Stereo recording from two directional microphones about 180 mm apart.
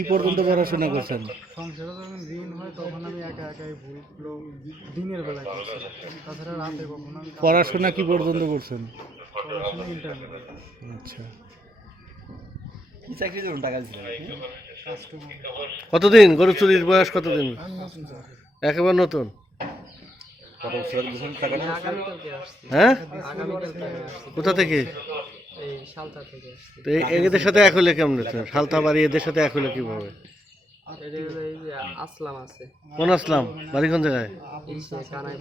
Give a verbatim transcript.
কি পর্যন্ত পড়াশোনা করছেন? সংসারে যখন ঋণ হয় তখন আমি একা একাই ভুল দিনের বেলায় করছি, তাছাড়া রাতে কখনো। পড়াশোনা কি পর্যন্ত করছেন? পড়াশোনা ইন্টারমিডিয়েট। আচ্ছা, কি চাকরি করুন? টাকা দিচ্ছেন? কতদিন গরু চুরির বয়স কতদিন? একেবারে নতুন। হ্যাঁ, কোথা থেকে? এদের সাথে এক হলে কেমন? সালতা বাড়ি এদের সাথে এক হলে কিভাবে? আসলাম আছে। কোন আসলাম? বাড়ি কোন জায়গায়?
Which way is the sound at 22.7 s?
Centre (ahead or behind).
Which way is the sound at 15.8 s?
Centre (ahead or behind).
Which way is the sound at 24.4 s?
Centre (ahead or behind).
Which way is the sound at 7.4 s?
55° right (ahead or behind).